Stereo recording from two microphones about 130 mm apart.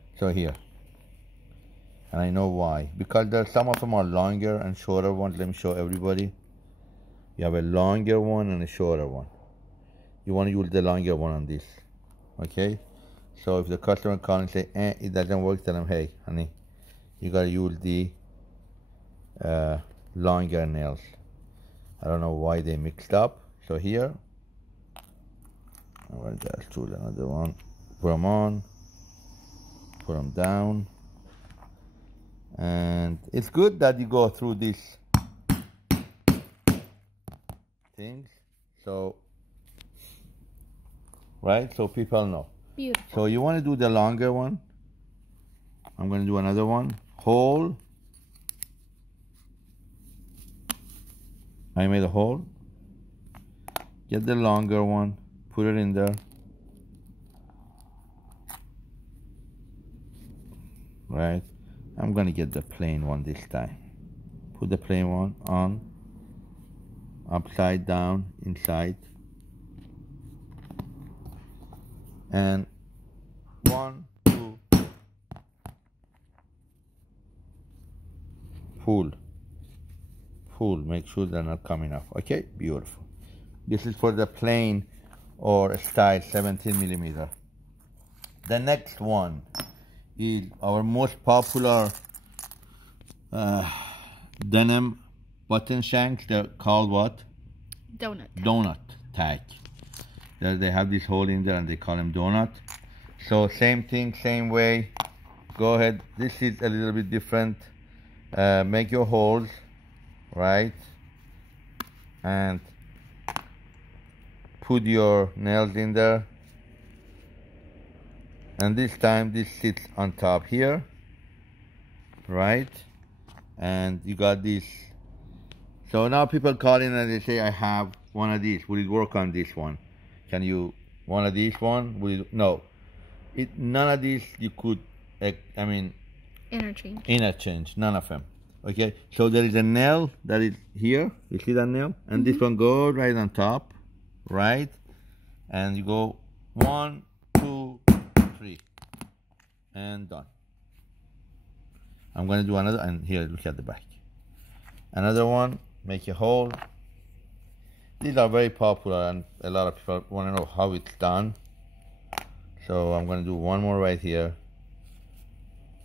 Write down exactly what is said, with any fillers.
So here, and I know why, because there some of them are longer and shorter ones. Let me show everybody. You have a longer one and a shorter one. You want to use the longer one on this, okay? So if the customer calls and say, eh, it doesn't work, tell them, hey, honey, you gotta use the uh, longer nails. I don't know why they mixed up. So here, I'll just choose another one. Put them on, put them down. And it's good that you go through these things. So, right? So people know. Beautiful. So you want to do the longer one. I'm going to do another one. Hole. I made a hole. Get the longer one. Put it in there. Right. I'm going to get the plain one this time. Put the plain one on. Upside down, inside. And one, two, pull, pull, make sure they're not coming off. Okay, beautiful. This is for the plain or style seventeen millimeter. The next one is our most popular uh, denim button shanks. They're called what? Donut. Donut tag. They have this hole in there and they call them donut. So same thing, same way. Go ahead. This is a little bit different. Uh, make your holes, right? And put your nails in there. And this time this sits on top here, right? And you got this. So now people call in and they say, I have one of these. Will it work on this one? Can you, one of these one? Will you, no. It, none of these you could, uh, I mean. Interchange. Interchange, none of them. Okay, so there is a nail that is here. You see that nail? And mm-hmm. this one goes right on top, right? And you go one, two, three, and done. I'm going to do another, and here, look at the back. Another one, make a hole. These are very popular and a lot of people want to know how it's done. So I'm going to do one more right here.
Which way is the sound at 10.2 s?
20° right (ahead or behind).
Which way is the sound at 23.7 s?
20° right (ahead or behind).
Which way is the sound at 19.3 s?
20° right (ahead or behind).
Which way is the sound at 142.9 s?
15° right (ahead or behind).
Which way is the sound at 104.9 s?
35° right (ahead or behind).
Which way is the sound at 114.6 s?
25° right (ahead or behind).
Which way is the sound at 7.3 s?
15° right (ahead or behind).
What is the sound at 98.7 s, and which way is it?
Speech, 40° right (ahead or behind).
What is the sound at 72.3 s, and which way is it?
Speech, 30° right (ahead or behind).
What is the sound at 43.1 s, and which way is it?
Speech, 20° right (ahead or behind).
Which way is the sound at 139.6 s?
20° right (ahead or behind).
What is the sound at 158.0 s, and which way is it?
Speech, 30° right (ahead or behind).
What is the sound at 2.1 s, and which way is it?
Speech, 30° right (ahead or behind).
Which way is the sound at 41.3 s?
45° right (ahead or behind).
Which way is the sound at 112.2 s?
25° right (ahead or behind).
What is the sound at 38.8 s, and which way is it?
Speech, 30° right (ahead or behind).